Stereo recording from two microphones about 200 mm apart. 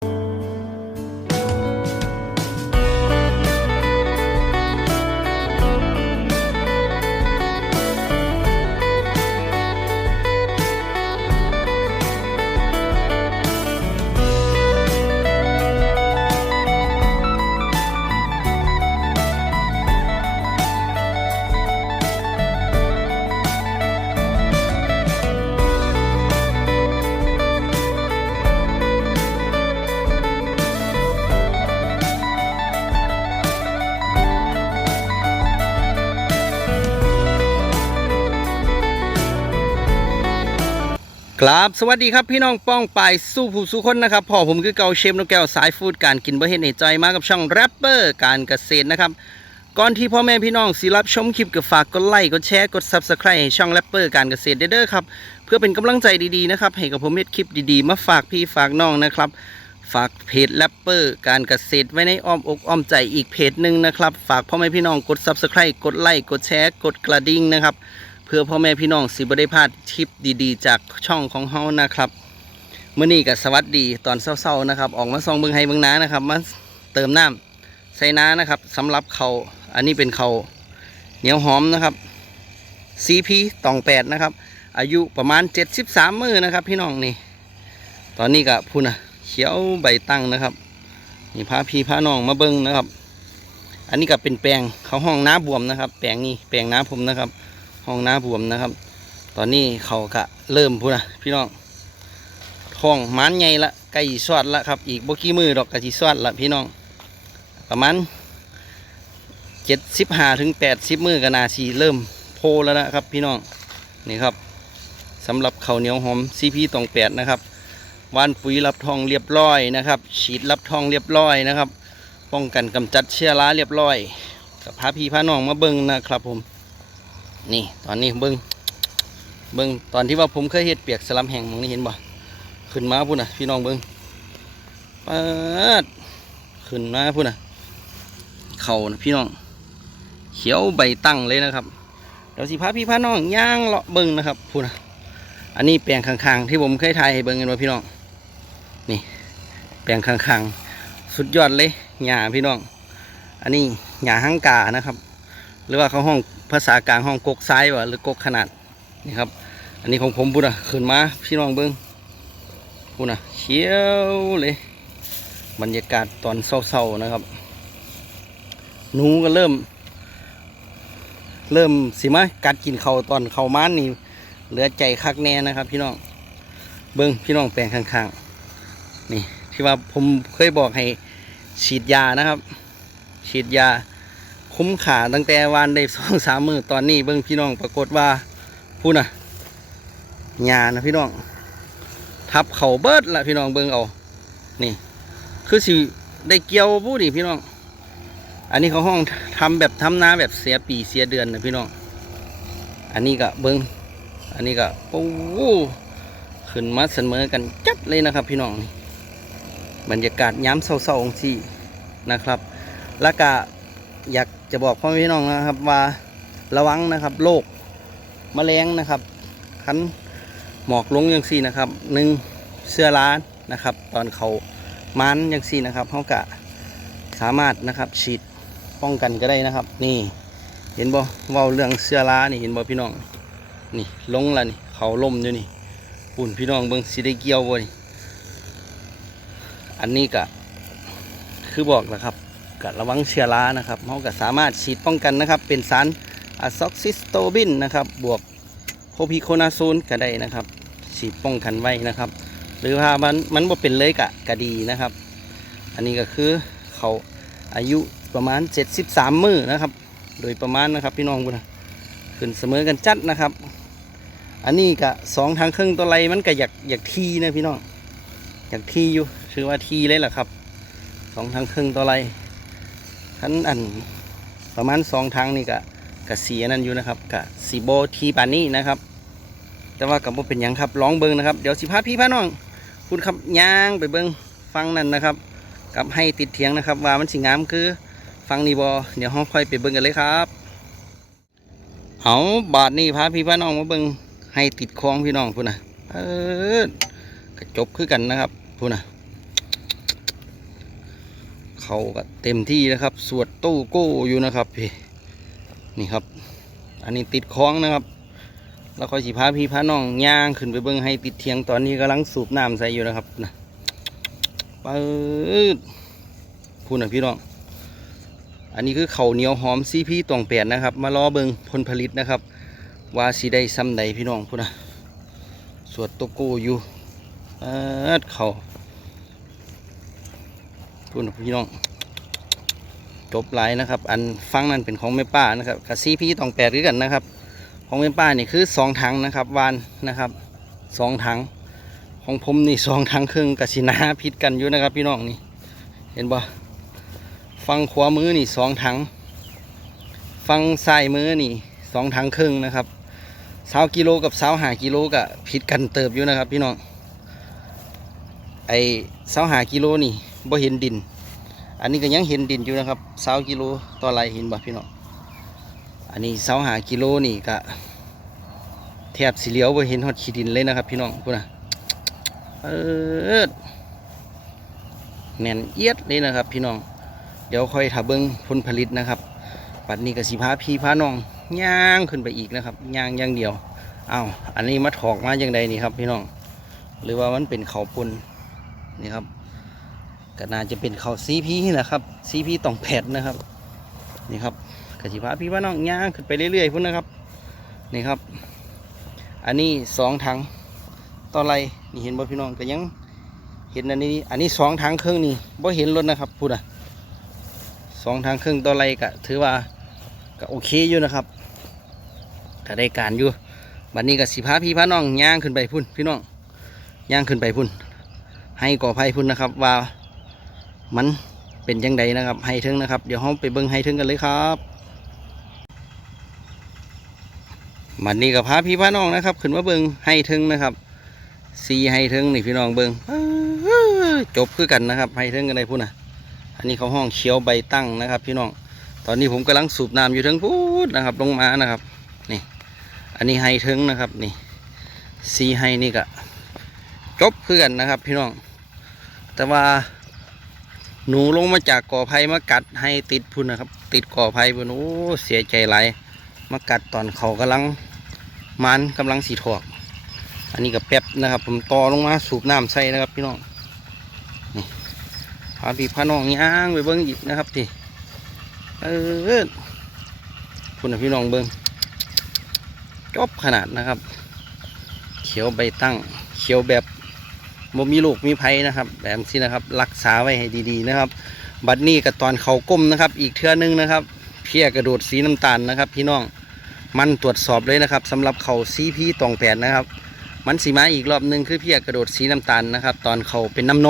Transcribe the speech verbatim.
ครับสวัสดีครับพี่น้องป้องปายสู้ผู้สู้คนนะครับพ่อผมคือเกาเชฟนกแก้วสายฟู้ดการกินบ่เห็นในใจมากับช่องแรปเปอร์การเกษตรนะครับก่อนที่พ่อแม่พี่น้องสิรับชมคลิปก็ฝากกดไลค์กดแชร์กด ซับสไครบ์ ให้ช่องแรปเปอร์การเกษตรเด้อครับเพื่อเป็นกำลังใจดีๆนะครับให้กับผมเฮ็ดคลิปดีๆมาฝากพี่ฝากน้องนะครับฝากเพจแรปเปอร์การเกษตรไว้ในอ้อมอกอ้อมใจอีกเพจหนึ่งนะครับฝากพ่อแม่พี่น้องกด ซับสไครบ์ กดไลค์กดแชร์กดกระดิ่งนะครับเพื่อพ่อแม่พี่น้องสิบ่ได้พลาดคลิปดีๆจากช่องของเฮานะครับมื้อนี้ก็สวัสดีตอนเช้าๆนะครับออกมาส่องเบิ่งให้เบิ่งนานะครับมาเติมน้ำใส่น้านะครับสำหรับเขาอันนี้เป็นเขาเหนียวหอมนะครับ ซี พี ตองแปดนะครับอายุประมาณเจ็ดสิบสามมื้อนะครับพี่น้องนี่ตอนนี้ก็พูดนะเขียวใบตั้งนะครับนี่พาพี่พาน้องมาเบิ่งนะครับอันนี้ก็เป็นแปลงเขาห้องน้าบวมนะครับแปลงนี้แปลงน้าผมนะครับห้องน้าบวมนะครับตอนนี้เขาก็เริ่มพูดนะพี่น้องท้องมันใหญ่ละใกล้สอดละครับอีกบ่กี่มือดอกกะสิสอดละพี่น้องประมาณเจ็ดสิบห้าถึงแปดสิบมือกันนาสีเริ่มโพแล้วนะครับพี่น้องนี่ครับสำหรับข้าวเหนียวหอม ซี พี ตองแปดนะครับวานปุ๋ยรับทองเรียบร้อยนะครับฉีดรับทองเรียบร้อยนะครับป้องกันกำจัดเชื้อราเรียบร้อยกับพาพี่พาน้องมาเบิ้งนะครับผมนี่ตอนนี้เบิ้งเบิ้งตอนที่ว่าผมเคยเฮ็ดเปียกสลัมแห้งมองนี่เห็นบ่ขึ้นมาพูดนะพี่น้องเบิ้งเปิดขึ้นมาพูดนะเข่านะพี่น้องเขียวใบตั้งเลยนะครับเดี๋ยวสิพาพี่พาน้องย่างเลาะเบิ้งนะครับพูดนะอันนี้แปลงข้างๆที่ผมเคยถ่ายให้เบิ้งกันว่าพี่น้องนี่แปลงข้างๆสุดยอดเลยหญ้าพี่น้องอันนี้หญ้าหังกานะครับหรือว่าเขาห้องภาษากลางห้องกกซ้ายวะหรือกกขนาดนี่ครับอันนี้ของผมพูดนะขึ้นมาพี่น้องเบิ้งพูดนะเขียวเลยบรรยากาศตอนเศร้าๆนะครับหนูก็เริ่มเริ่มสิมากัดกินเขาตอนเขาม้านนี่เหลือใจคักแน่นะครับพี่น้องเบิ้งพี่น้องแปลงข้างๆนี่ที่ว่าผมเคยบอกให้ฉีดยานะครับฉีดยาคุ้มขาตั้งแต่วันได้สองสามมือตอนนี้เบิ้งพี่น้องปรากฏว่าพูดนะหญ้านะพี่น้องทับเข่าเบิดละพี่น้องเบิ้งเอานี่คือสิได้เกี่ยวพูดดิพี่น้องอันนี้เขาห้องทำแบบทำนาแบบเสียปีเสียเดือนนะพี่น้องอันนี้ก็เบิ้งอันนี้ก็โอ้โหขึ้นมาเสมอกันจัดเลยนะครับพี่น้องบรรยากาศย้ำเศร้าๆองที่นะครับแล้วก็อยากจะบอกพ่อพี่น้องนะครับว่าระวังนะครับโรคแมลงนะครับคันหมอกลงอย่างสี่นะครับหนึ่งเสื้อร้านนะครับตอนเขามันอย่างสี่นะครับเขากะสามารถนะครับฉีดป้องกันก็ได้นะครับนี่เห็นบ่เว้าเรื่องเสื้อร้านี่เห็นบ่พี่น้องนี่ลงละนี่เขาล่มอยู่นี่ปุ่นพี่น้องเบิ่งสิได้เกี่ยวบ่นี่อันนี้กะคือบอกนะครับกะระวังเชื้อรานะครับเขาก็สามารถฉีดป้องกันนะครับเป็นสารอะซ็อกซิสโตบินนะครับบวกโพพิโคนาซูนก็ได้นะครับฉีดป้องกันไว้นะครับหรือว่ามันมันบ่เป็นเลยกะก็ดีนะครับอันนี้ก็คือเขาอายุประมาณเจ็ดสิบสามมื้อนะครับโดยประมาณนะครับพี่น้องบุญขึ้นเสมอกันจัดนะครับ อันนี้กะสองทางครึ่งตัวไรมันก็อยากอยากทีนะพี่น้องอยากทีอยู่ถือว่าทีเลยแหละครับสองทางครึ่งตัวไรทันอันประมาณสองทางนี่กะกะสีนั่นอยู่นะครับกะสีโบทีปานนี้นะครับแต่ว่ากับโบเป็นอย่างครับลองเบิ้งนะครับเดี๋ยวสิพาพี่พาน้องคุณครับย่างไปเบิ้งฟังนั่นนะครับกับให้ติดเถียงนะครับว่ามันสีงามคือฟังนี่บอเดี๋ยวห้องค่อยไปเบิ้งกันเลยครับเอาบาทนี่พาพี่พาน้องมาเบิ้งให้ติดคล้องพี่น้องพูดนะเออกระจบคือกันนะครับพูดนะเขาก็เต็มที่นะครับสวดตู้โก้อยู่นะครับพี่นี่ครับอันนี้ติดคล้องนะครับแล้วค่อยสิพาพี่พาน้องย่างขึ้นไปเบิ้งให้ติดเทียงตอนนี้กำลังสูบน้ำใส่อยู่นะครับนะปื๊ดพูดนะพี่น้องอันนี้คือเขาเหนียวหอมซีพีตองแปดนะครับมารอเบิ้งผลผลิตนะครับว่าสีได้ซ้ำใดพี่น้องพูดนะสวดตู้โก้อยู่เออเขาพูดนะพี่น้องจบหลายนะครับอันฟังนั้นเป็นของแม่ป้านะครับกับซีพีตองแปดด้วยกันนะครับของแม่ป้านี่คือสองถังนะครับวานนะครับสองถังของผมนี่สองถังครึ่งกับสีนาพิษกันอยู่นะครับพี่น้องนี่เห็นบ่ฟังขวามือนี่สองถังฟังซ้ายมือนี่สองถังครึ่งนะครับสาวกิโลกับสาวหากิโลกับพิษกันเติบอยู่นะครับพี่น้องไอสาวหากิโลนี่บ่เห็นดินอันนี้ก็ยังเห็นดินอยู่นะครับสาวกิโลต่อไรเห็นบ่พี่น้องอันนี้สาวหากิโลนี่ก็แทบสีเหลียวบ่เห็นหอดขี้ดินเลยนะครับพี่น้องพูดนะเออแน่นเอียดเลยนะครับพี่น้องเดี๋ยวค่อยถ้าเบิ้งผลผลิตนะครับปัดนี้ก็สิพาพี่พาน้องย่างขึ้นไปอีกนะครับย่างอย่างเดียวอ้าวอันนี้มาถอกมาอย่างใดนี่ครับพี่น้องหรือว่ามันเป็นข้าวปุ้นนี่ครับก็น่าจะเป็นข้าวซีพีนี่แหละครับซีพีต้องแผดนะครับนี่ครับกสิพาพี่ว่าน้องย่างขึ้นไปเรื่อยๆพุ่นนะครับนี่ครับอันนี้สองถังต่อไรนี่เห็นบ่พี่น้องก็ยังเห็นอันนี้อันนี้สองถังครึ่งนี่บ่เห็นรถนะครับพูดอ่ะสองถังครึ่งต่อไรก็ถือว่าก็โอเคอยู่นะครับก็ได้การอยู่บัดนี้ก็สิพาพี่พาน้องย่างขึ้นไปพุ่นพี่น้องย่างขึ้นไปพุ่นให้ก่อไผ่พุ่นนะครับว่ามันเป็นยังไงนะครับให้ถึงนะครับเดี๋ยวเราไปเบิ้งให้ถึงกันเลยครับบัดนี้กับพาพี่พาน้องนะครับขึ้นมาเบิ้งให้ถึงนะครับซีให้ถึงนี่พี่น้องเบิ้งจบคือกันนะครับให้ถึงกันได้พุ่นนะอันนี้เขาห้องเขียวใบตั้งนะครับพี่น้องตอนนี้ผมกำลังสูบน้ำอยู่ทั้งพูดนะครับลงมานะครับนี่อันนี้ให้ถึงนะครับนี่ซีให้นี่ก็จบคือกันนะครับพี่น้องแต่ว่าหนูลงมาจากก่อไผ่มากัดให้ติดพุ่นนะครับติดก่อไผ่พุ่นโอ้เสียใจหลายมากัดตอนเขากำลังมันกำลังสีถอกอันนี้กับแป๊บนะครับผมต่อลงมาสูบน้ำใส่นะครับพี่น้องนี่พาพี่พาน้องย่างไปเบิ้งอีกนะครับทีเออพุ่นนะพี่น้องเบิ้งจบขนาดนะครับเขียวใบตั้งเขียวแบบบ่มีลูกมีไผ่นะครับแบบนี้นะครับรักษาไว้ให้ดีๆนะครับบัดนี้กับตอนเขาก้มนะครับอีกเทื่อนึงนะครับเพี้ยกระโดดสีน้ำตาลนะครับพี่น้องมันตรวจสอบเลยนะครับสำหรับเขาซีพีตองแปดนะครับมันสีมาอีกรอบนึงคือเพี้ยกระโดดสีน้ำตาลนะครับตอนเขาเป็นน้ำนม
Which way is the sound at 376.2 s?
Centre (ahead or behind).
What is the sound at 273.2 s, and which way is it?
Speech, 10° left (ahead or behind).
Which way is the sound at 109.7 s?
5° left (ahead or behind).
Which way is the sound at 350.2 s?
5° left (ahead or behind).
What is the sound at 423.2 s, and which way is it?
Speech, 5° left (ahead or behind).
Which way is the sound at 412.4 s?
10° left (ahead or behind).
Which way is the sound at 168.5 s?
10° left (ahead or behind).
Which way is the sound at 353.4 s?
5° left (ahead or behind).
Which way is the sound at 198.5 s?
10° left (ahead or behind).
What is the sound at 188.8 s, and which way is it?
Speech, 5° left (ahead or behind).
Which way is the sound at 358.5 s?
5° left (ahead or behind).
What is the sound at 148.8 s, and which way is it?
Speech, 5° left (ahead or behind).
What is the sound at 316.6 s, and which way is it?
Speech, centre (ahead or behind).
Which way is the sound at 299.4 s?
5° left (ahead or behind).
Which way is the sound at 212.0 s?
10° left (ahead or behind).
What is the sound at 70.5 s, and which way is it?
Speech, 5° left (ahead or behind).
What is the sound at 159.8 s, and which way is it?
Speech, 5° left (ahead or behind).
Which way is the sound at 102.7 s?
Centre (ahead or behind).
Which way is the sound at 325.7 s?
Centre (ahead or behind).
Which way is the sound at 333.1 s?
Centre (ahead or behind).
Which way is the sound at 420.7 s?
5° left (ahead or behind).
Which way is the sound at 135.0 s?
Centre (ahead or behind).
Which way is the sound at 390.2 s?
5° left (ahead or behind).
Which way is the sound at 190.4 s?
15° left (ahead or behind).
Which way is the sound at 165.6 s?
5° left (ahead or behind).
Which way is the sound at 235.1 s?
5° left (ahead or behind).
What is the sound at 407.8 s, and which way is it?
Speech, 5° left (ahead or behind).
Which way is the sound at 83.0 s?
5° left (ahead or behind).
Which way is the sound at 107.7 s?
5° left (ahead or behind).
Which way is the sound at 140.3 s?
5° left (ahead or behind).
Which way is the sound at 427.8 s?
Centre (ahead or behind).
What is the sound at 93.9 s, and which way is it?
Speech, 5° left (ahead or behind).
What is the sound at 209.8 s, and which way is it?
Speech, 5° left (ahead or behind).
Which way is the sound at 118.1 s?
5° left (ahead or behind).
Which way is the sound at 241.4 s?
5° left (ahead or behind).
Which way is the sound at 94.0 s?
5° left (ahead or behind).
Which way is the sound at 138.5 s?
Centre (ahead or behind).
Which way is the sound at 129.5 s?
Centre (ahead or behind).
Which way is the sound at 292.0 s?
5° left (ahead or behind).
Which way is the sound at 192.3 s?
10° left (ahead or behind).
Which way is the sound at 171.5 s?
15° left (ahead or behind).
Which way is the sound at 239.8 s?
5° left (ahead or behind).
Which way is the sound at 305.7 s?
Centre (ahead or behind).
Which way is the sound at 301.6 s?
5° left (ahead or behind).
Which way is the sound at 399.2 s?
5° left (ahead or behind).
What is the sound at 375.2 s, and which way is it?
Speech, 5° left (ahead or behind).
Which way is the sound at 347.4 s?
5° left (ahead or behind).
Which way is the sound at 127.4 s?
Centre (ahead or behind).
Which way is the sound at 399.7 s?
5° left (ahead or behind).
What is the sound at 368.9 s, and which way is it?
Speech, 5° left (ahead or behind).